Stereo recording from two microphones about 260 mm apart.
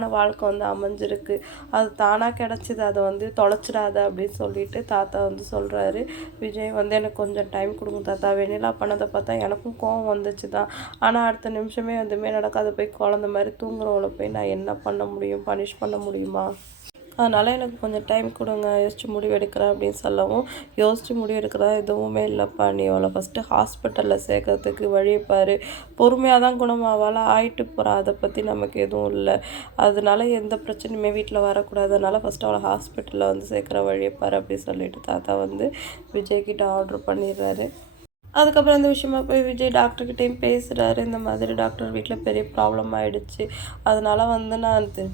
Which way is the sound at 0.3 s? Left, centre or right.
Centre.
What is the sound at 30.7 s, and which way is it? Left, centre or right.
A woman's voice, right.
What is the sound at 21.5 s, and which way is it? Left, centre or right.
A woman's voice, centre.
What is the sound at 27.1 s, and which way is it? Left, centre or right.
A woman's voice, right.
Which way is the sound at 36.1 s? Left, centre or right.
Centre.